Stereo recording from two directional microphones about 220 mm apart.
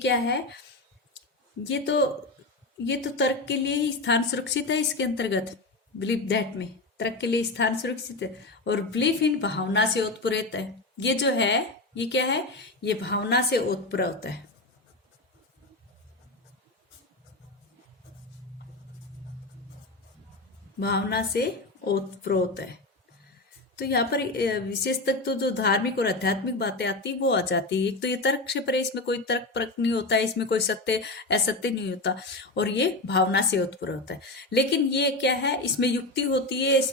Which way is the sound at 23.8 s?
45° left (ahead or behind).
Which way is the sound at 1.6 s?
55° left (ahead or behind).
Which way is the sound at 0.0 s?
50° left (ahead or behind).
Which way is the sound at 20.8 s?
45° left (ahead or behind).